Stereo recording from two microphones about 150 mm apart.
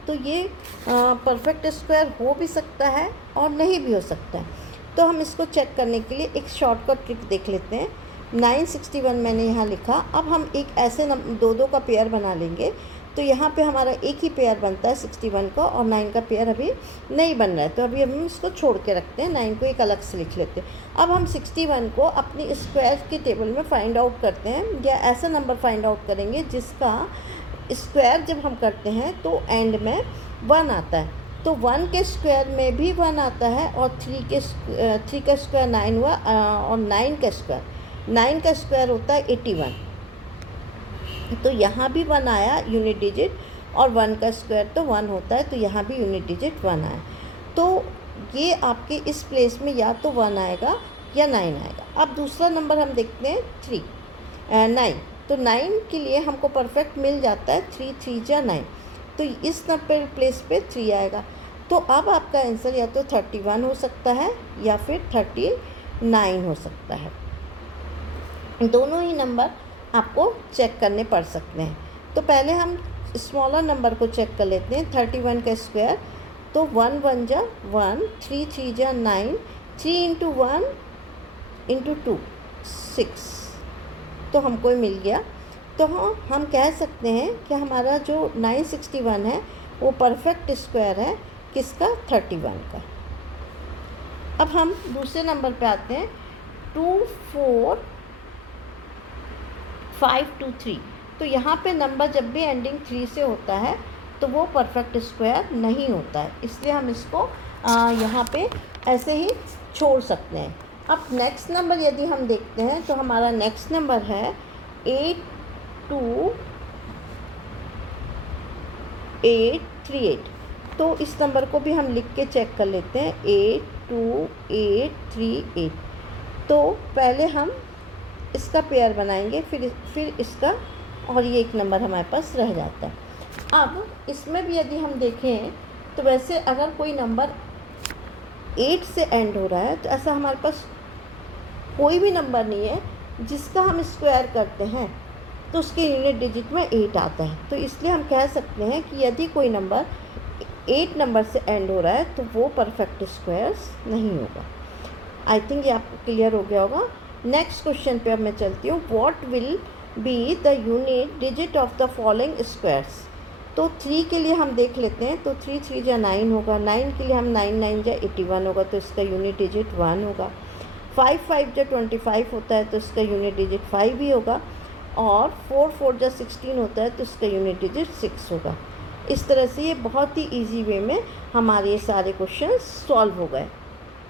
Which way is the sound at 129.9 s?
50° right (ahead or behind).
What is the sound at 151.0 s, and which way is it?
Speech, 45° right (ahead or behind).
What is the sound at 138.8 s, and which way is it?
Speech, 55° right (ahead or behind).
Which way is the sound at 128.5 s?
50° right (ahead or behind).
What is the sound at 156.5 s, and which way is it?
Speech, 50° right (ahead or behind).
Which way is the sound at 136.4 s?
60° right (ahead or behind).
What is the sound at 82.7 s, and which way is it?
A woman's voice, 60° right (ahead or behind).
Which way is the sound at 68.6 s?
55° right (ahead or behind).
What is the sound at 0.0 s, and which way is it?
A woman's voice, 55° right (ahead or behind).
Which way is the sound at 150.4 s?
55° right (ahead or behind).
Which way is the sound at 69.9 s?
55° right (ahead or behind).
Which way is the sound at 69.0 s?
55° right (ahead or behind).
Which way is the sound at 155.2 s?
55° right (ahead or behind).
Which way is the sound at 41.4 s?
55° right (ahead or behind).